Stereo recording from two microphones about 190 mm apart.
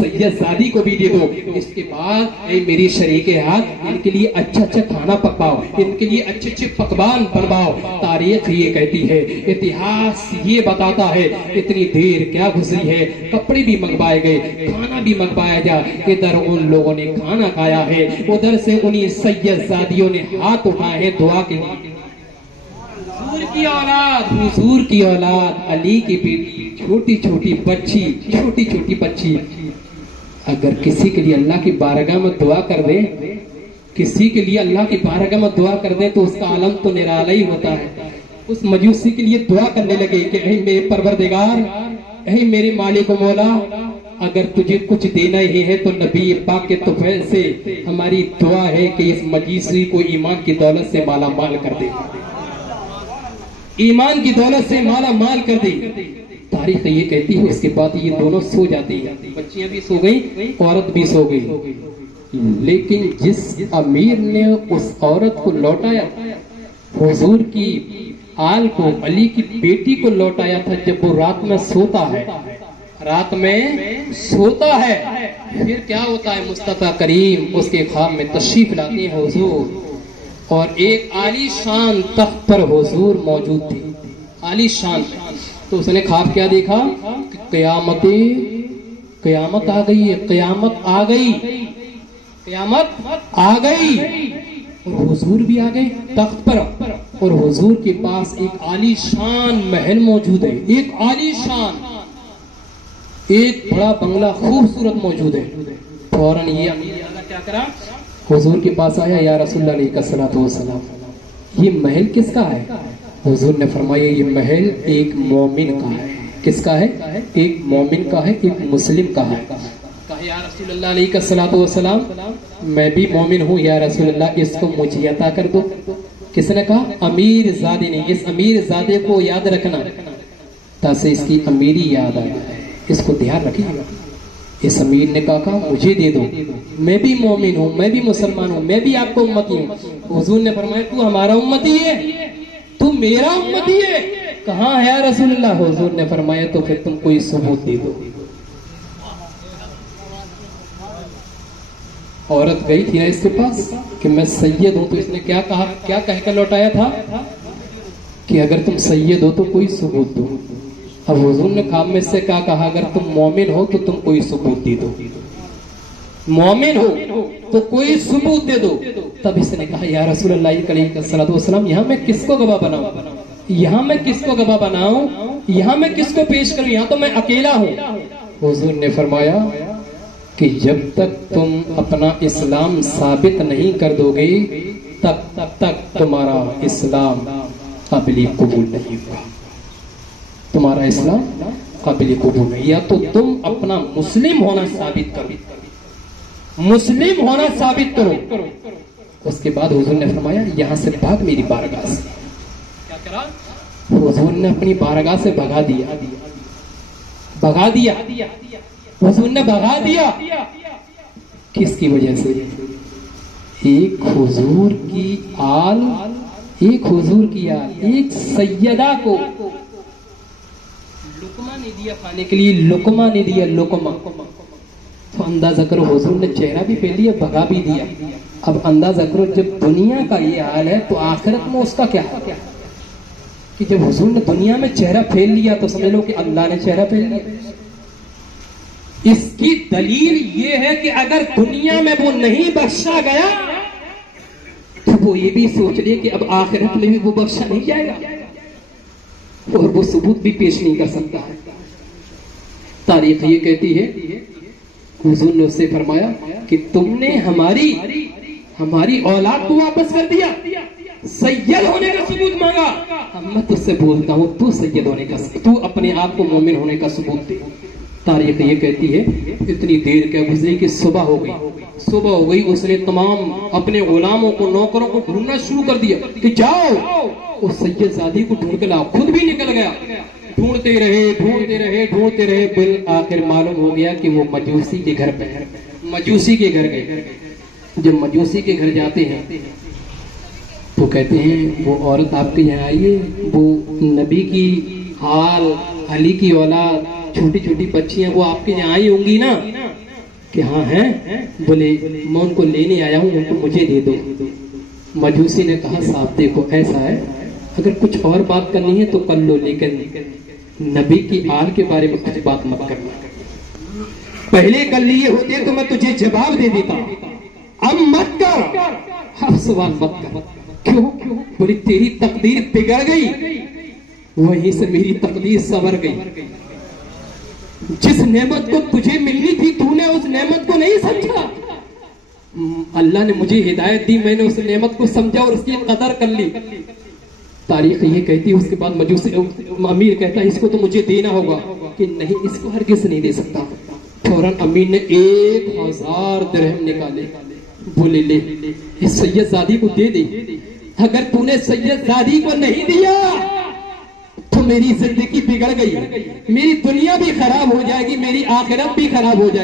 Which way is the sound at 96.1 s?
25° right (ahead or behind).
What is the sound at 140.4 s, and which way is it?
A man's voice, 25° right (ahead or behind).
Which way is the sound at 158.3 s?
25° right (ahead or behind).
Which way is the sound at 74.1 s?
25° right (ahead or behind).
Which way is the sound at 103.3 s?
25° right (ahead or behind).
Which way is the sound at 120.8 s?
25° right (ahead or behind).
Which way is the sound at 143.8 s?
25° right (ahead or behind).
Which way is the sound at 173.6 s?
25° right (ahead or behind).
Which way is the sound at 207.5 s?
25° right (ahead or behind).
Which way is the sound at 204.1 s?
25° right (ahead or behind).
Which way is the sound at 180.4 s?
25° right (ahead or behind).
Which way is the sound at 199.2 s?
25° right (ahead or behind).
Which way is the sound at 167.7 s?
25° right (ahead or behind).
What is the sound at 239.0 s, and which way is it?
Speech, 20° right (ahead or behind).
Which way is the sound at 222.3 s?
25° right (ahead or behind).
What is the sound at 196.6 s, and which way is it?
A man's voice, 25° right (ahead or behind).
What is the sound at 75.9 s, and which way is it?
A man's voice, 20° right (ahead or behind).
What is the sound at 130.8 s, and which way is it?
A man's voice, 25° right (ahead or behind).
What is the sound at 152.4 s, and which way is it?
A man's voice, 25° right (ahead or behind).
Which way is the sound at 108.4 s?
25° right (ahead or behind).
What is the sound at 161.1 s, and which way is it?
A man's voice, 25° right (ahead or behind).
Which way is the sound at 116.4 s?
25° right (ahead or behind).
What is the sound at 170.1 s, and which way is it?
Speech, 25° right (ahead or behind).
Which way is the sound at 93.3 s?
25° right (ahead or behind).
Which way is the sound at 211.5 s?
25° right (ahead or behind).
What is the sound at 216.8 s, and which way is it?
Speech, 25° right (ahead or behind).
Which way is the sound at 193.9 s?
25° right (ahead or behind).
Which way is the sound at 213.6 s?
25° right (ahead or behind).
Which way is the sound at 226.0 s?
25° right (ahead or behind).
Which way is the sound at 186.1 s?
25° right (ahead or behind).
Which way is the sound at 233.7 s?
20° right (ahead or behind).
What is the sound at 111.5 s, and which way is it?
A man's voice, 25° right (ahead or behind).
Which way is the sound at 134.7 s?
25° right (ahead or behind).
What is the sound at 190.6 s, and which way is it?
Speech, 25° right (ahead or behind).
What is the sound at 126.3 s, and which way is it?
A man's voice, 25° right (ahead or behind).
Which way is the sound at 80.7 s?
25° right (ahead or behind).